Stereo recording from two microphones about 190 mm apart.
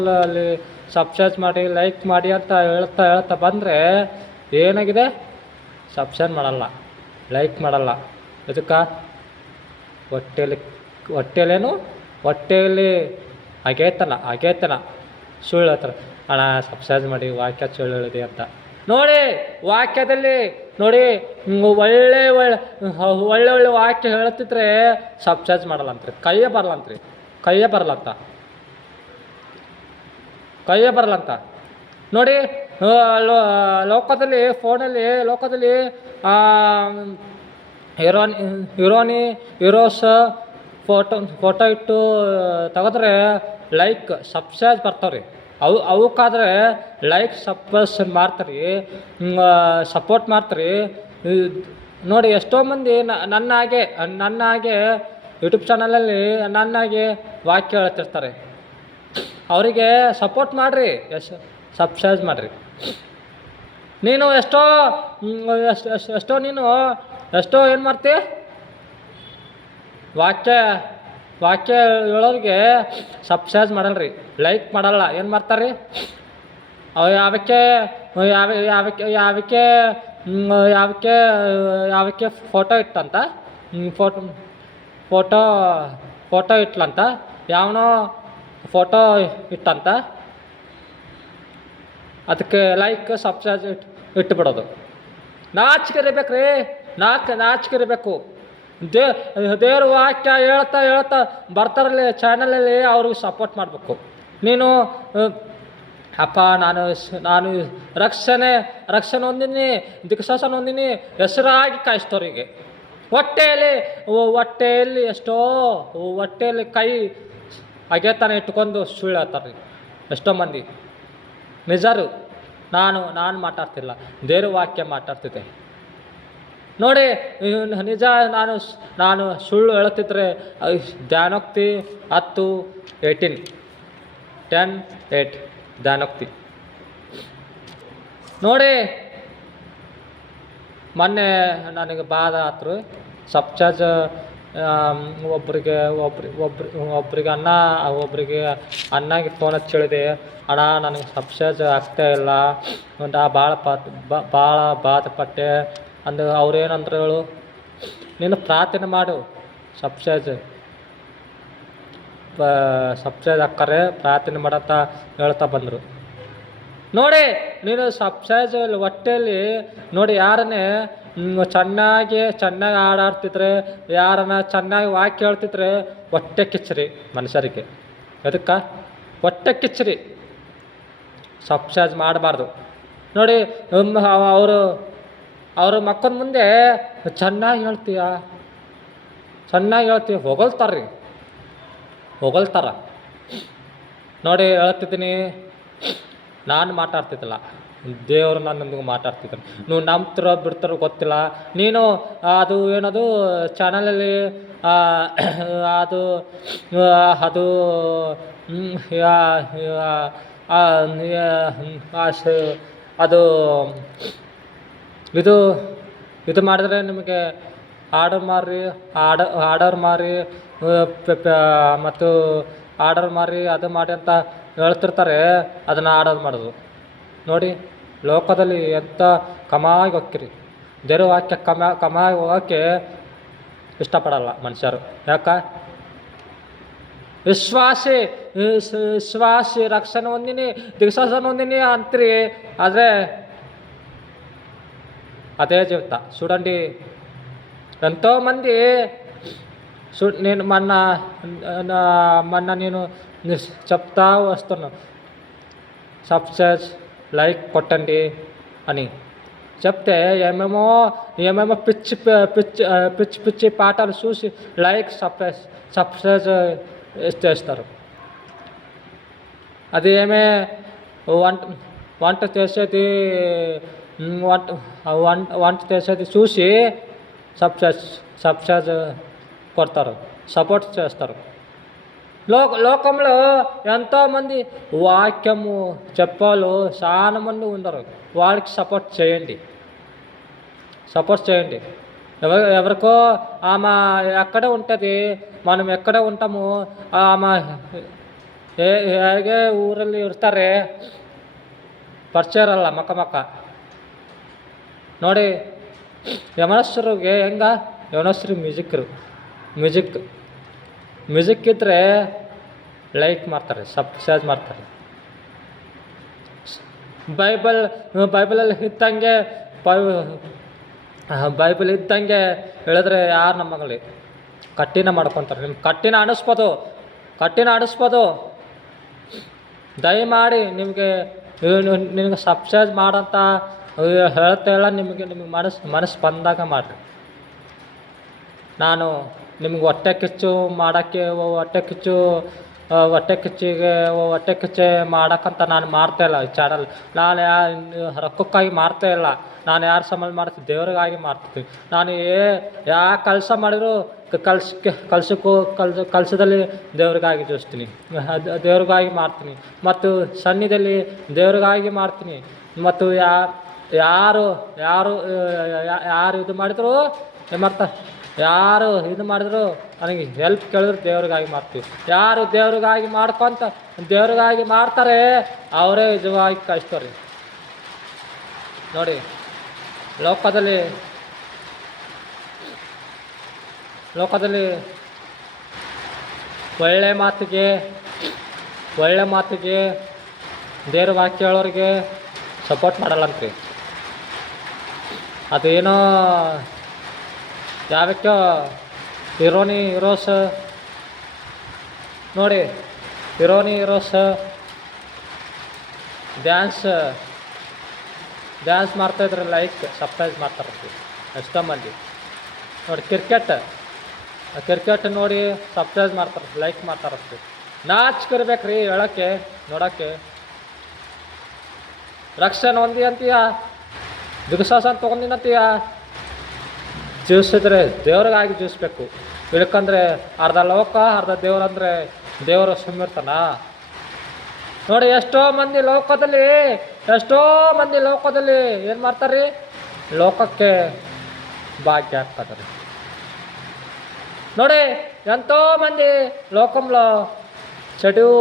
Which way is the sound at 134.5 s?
20° right (ahead or behind).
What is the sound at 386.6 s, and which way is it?
A man's voice, 20° right (ahead or behind).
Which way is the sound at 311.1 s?
20° right (ahead or behind).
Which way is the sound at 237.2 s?
20° right (ahead or behind).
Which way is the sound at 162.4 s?
20° right (ahead or behind).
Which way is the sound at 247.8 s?
20° right (ahead or behind).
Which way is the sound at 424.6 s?
25° right (ahead or behind).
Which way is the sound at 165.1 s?
20° right (ahead or behind).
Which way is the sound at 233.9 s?
20° right (ahead or behind).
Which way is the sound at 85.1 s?
20° right (ahead or behind).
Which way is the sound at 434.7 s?
20° right (ahead or behind).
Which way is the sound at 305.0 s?
20° right (ahead or behind).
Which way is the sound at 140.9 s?
20° right (ahead or behind).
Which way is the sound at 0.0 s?
20° right (ahead or behind).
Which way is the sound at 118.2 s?
20° right (ahead or behind).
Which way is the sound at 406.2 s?
20° right (ahead or behind).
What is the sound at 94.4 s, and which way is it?
Speech, 20° right (ahead or behind).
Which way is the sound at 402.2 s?
20° right (ahead or behind).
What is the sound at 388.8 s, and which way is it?
A man's voice, 20° right (ahead or behind).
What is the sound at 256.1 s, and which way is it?
A man's voice, 20° right (ahead or behind).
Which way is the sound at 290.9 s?
20° right (ahead or behind).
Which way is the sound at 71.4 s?
20° right (ahead or behind).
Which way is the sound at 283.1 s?
15° right (ahead or behind).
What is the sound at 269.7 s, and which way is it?
A man's voice, 20° right (ahead or behind).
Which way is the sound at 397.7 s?
20° right (ahead or behind).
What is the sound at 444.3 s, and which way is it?
A man's voice, 20° right (ahead or behind).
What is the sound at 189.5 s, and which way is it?
A man's voice, 20° right (ahead or behind).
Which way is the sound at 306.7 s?
20° right (ahead or behind).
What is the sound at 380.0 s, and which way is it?
A man's voice, 20° right (ahead or behind).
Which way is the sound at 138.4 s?
20° right (ahead or behind).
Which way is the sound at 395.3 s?
20° right (ahead or behind).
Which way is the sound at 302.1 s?
20° right (ahead or behind).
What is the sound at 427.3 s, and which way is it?
A man's voice, 20° right (ahead or behind).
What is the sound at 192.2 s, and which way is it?
A man's voice, 20° right (ahead or behind).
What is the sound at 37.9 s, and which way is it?
A man's voice, 20° right (ahead or behind).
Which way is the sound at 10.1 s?
20° right (ahead or behind).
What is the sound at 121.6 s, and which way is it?
A man's voice, 20° right (ahead or behind).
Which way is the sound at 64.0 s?
20° right (ahead or behind).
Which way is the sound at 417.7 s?
20° right (ahead or behind).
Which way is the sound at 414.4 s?
20° right (ahead or behind).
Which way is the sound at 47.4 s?
20° right (ahead or behind).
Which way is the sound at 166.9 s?
20° right (ahead or behind).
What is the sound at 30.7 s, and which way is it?
A man's voice, 20° right (ahead or behind).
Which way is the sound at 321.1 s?
15° right (ahead or behind).